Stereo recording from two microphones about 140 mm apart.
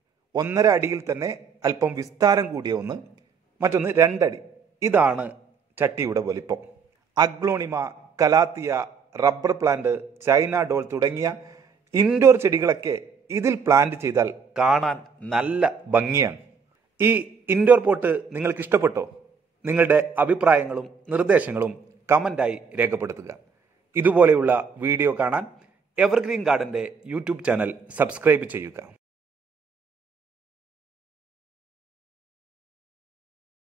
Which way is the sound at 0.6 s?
20° right (ahead or behind).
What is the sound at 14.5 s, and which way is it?
A man's voice, 5° right (ahead or behind).